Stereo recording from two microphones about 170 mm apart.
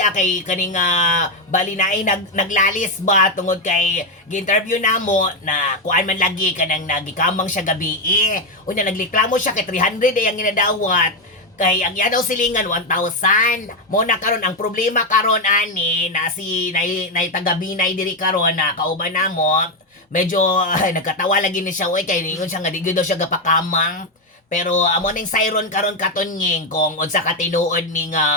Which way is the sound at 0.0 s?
45° left (ahead or behind).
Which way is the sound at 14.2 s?
50° left (ahead or behind).